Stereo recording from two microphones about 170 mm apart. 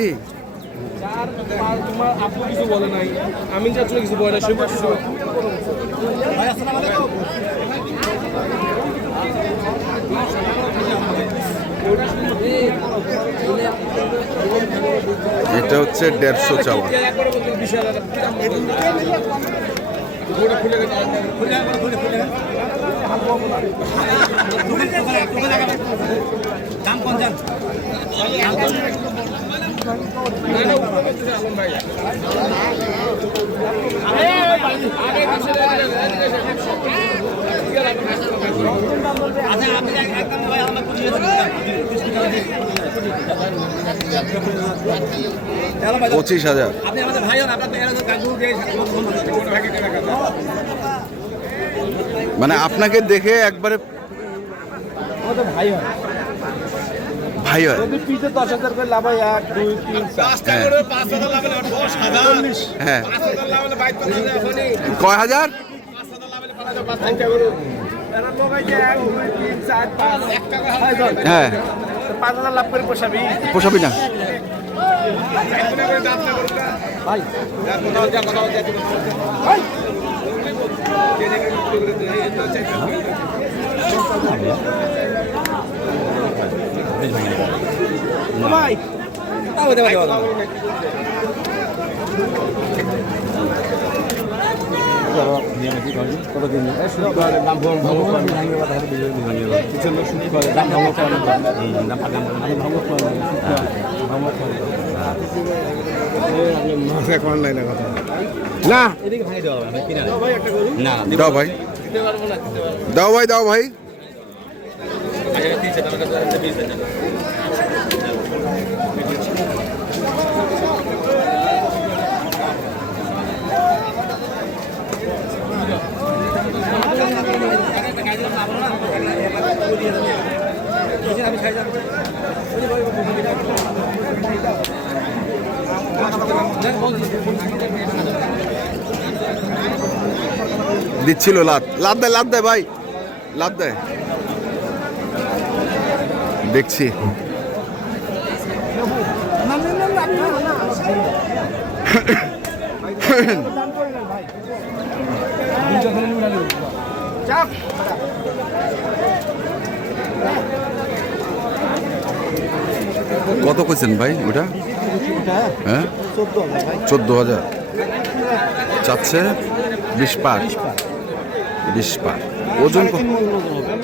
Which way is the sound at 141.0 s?
10° left (ahead or behind).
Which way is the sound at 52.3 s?
Centre (ahead or behind).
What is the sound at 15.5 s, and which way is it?
Speech, centre (ahead or behind).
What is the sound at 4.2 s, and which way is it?
A man's voice, 50° left (ahead or behind).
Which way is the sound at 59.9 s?
90° left.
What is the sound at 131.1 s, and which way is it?
Speech, 45° left (ahead or behind).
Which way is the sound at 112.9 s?
Centre (ahead or behind).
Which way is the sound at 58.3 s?
20° left (ahead or behind).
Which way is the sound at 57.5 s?
Centre (ahead or behind).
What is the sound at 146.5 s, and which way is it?
Speech, 5° right (ahead or behind).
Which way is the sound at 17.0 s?
55° left (ahead or behind).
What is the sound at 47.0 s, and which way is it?
Speech, 80° left.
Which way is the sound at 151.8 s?
Centre (ahead or behind).